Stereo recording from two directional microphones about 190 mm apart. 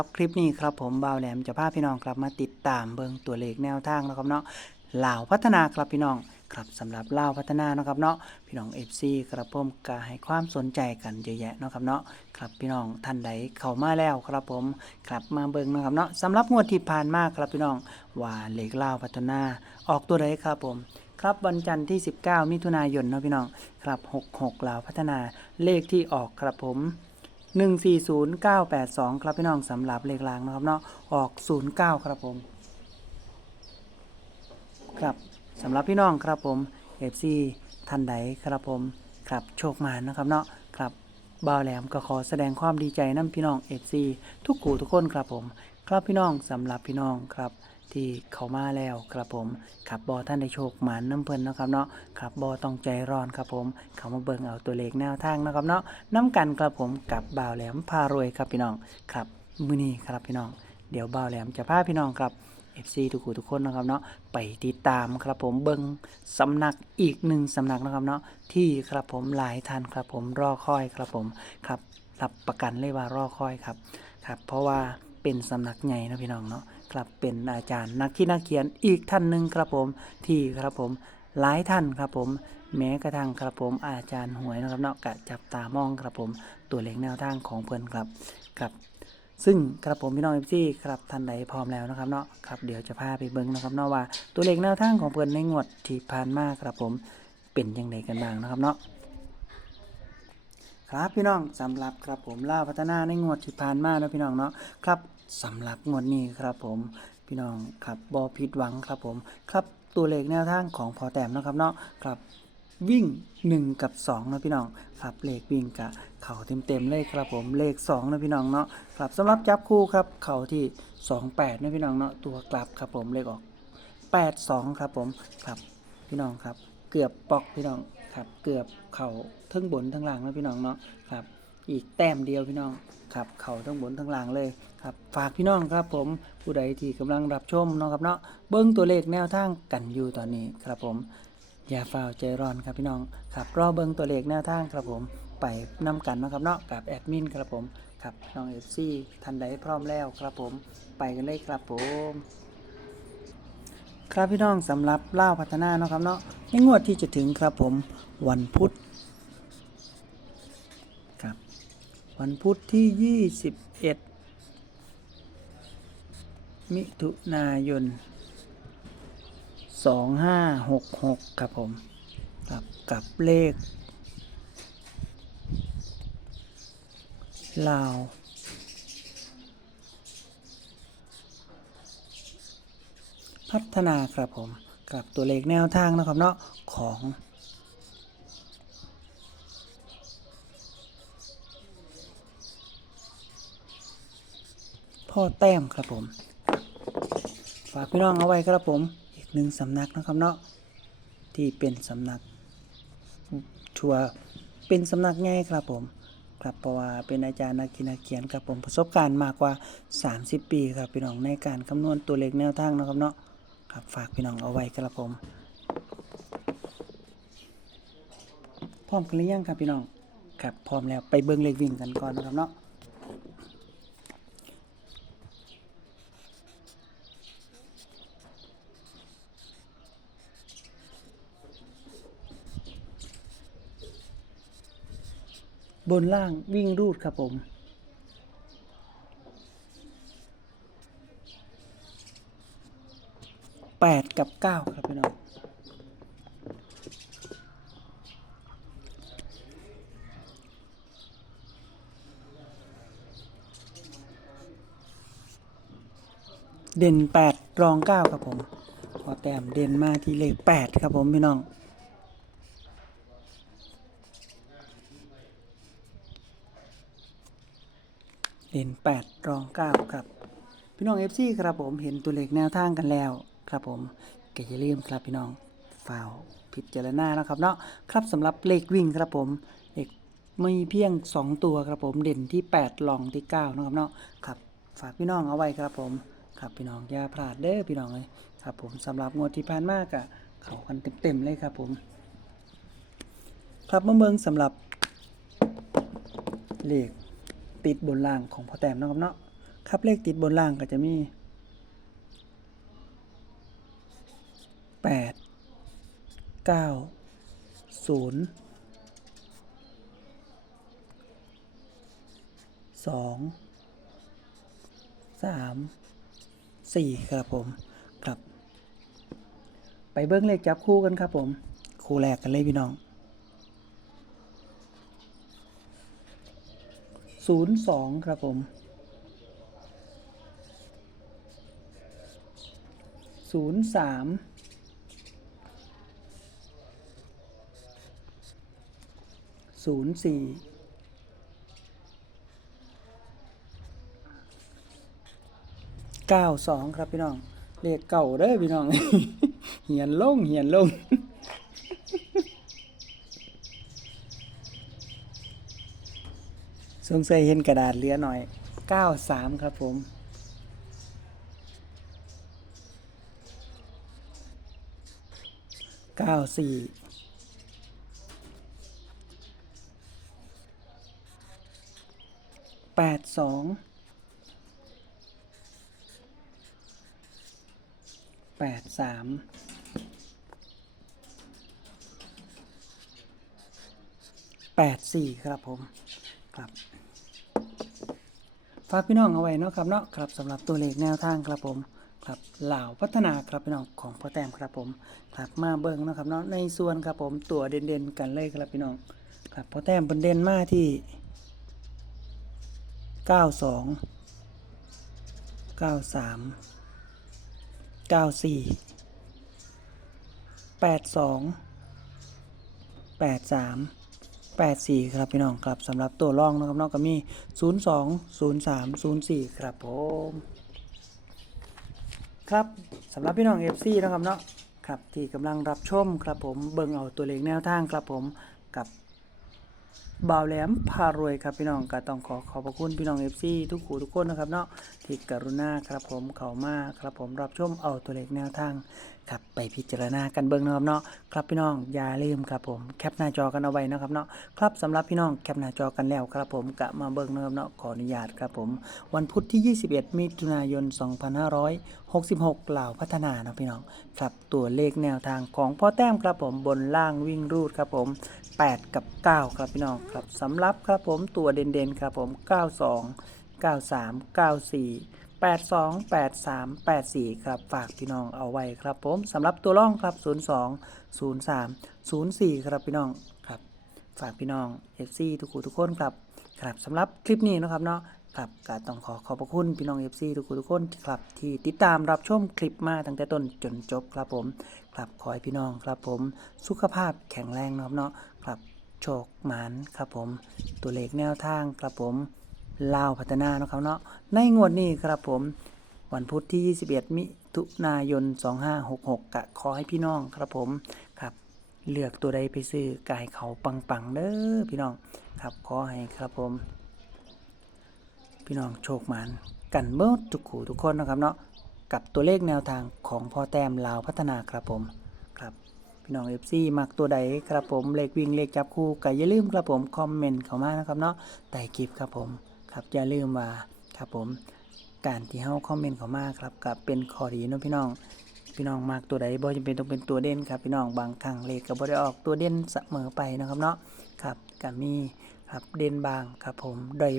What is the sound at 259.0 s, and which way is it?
Speech, 30° right (ahead or behind).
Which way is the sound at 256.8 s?
30° right (ahead or behind).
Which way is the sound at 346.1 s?
30° right (ahead or behind).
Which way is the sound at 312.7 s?
45° right (ahead or behind).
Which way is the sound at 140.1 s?
25° right (ahead or behind).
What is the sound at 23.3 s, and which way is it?
Speech, 10° right (ahead or behind).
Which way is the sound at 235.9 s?
40° right (ahead or behind).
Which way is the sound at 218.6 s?
45° right (ahead or behind).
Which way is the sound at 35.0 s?
20° right (ahead or behind).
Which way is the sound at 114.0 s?
15° right (ahead or behind).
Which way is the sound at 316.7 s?
40° right (ahead or behind).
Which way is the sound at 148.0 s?
20° right (ahead or behind).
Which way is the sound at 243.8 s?
30° right (ahead or behind).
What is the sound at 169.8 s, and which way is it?
Speech, 55° right (ahead or behind).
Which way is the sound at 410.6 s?
35° right (ahead or behind).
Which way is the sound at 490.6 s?
15° right (ahead or behind).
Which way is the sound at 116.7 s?
25° right (ahead or behind).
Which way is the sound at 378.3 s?
40° right (ahead or behind).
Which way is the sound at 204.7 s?
45° right (ahead or behind).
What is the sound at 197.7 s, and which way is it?
Speech, 30° right (ahead or behind).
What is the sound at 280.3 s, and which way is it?
Speech, 30° right (ahead or behind).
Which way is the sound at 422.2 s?
10° right (ahead or behind).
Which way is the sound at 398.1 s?
45° right (ahead or behind).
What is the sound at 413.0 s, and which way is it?
Speech, 45° right (ahead or behind).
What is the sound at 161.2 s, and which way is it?
Speech, 45° right (ahead or behind).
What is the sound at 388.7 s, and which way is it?
Speech, 30° right (ahead or behind).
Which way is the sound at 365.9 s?
40° right (ahead or behind).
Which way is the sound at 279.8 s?
25° right (ahead or behind).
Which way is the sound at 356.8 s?
45° right (ahead or behind).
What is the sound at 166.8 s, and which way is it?
Speech, 50° right (ahead or behind).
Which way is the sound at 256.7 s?
45° right (ahead or behind).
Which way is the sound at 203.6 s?
50° right (ahead or behind).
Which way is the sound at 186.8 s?
45° right (ahead or behind).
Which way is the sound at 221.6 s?
20° right (ahead or behind).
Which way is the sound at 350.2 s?
35° right (ahead or behind).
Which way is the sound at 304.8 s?
40° right (ahead or behind).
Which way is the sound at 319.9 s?
50° right (ahead or behind).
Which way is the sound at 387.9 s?
15° left (ahead or behind).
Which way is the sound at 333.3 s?
50° right (ahead or behind).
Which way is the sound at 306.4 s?
45° right (ahead or behind).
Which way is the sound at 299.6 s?
40° right (ahead or behind).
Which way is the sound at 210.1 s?
40° right (ahead or behind).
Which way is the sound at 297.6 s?
50° right (ahead or behind).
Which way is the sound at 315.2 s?
45° right (ahead or behind).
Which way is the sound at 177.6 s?
50° right (ahead or behind).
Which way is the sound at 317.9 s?
35° right (ahead or behind).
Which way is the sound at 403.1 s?
40° right (ahead or behind).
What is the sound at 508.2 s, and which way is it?
A man's voice, 10° right (ahead or behind).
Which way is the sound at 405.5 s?
40° right (ahead or behind).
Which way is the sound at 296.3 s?
20° left (ahead or behind).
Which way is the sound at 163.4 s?
45° right (ahead or behind).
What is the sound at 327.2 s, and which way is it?
Speech, 50° right (ahead or behind).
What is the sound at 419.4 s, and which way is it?
Speech, 5° right (ahead or behind).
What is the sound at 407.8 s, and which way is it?
Speech, 35° right (ahead or behind).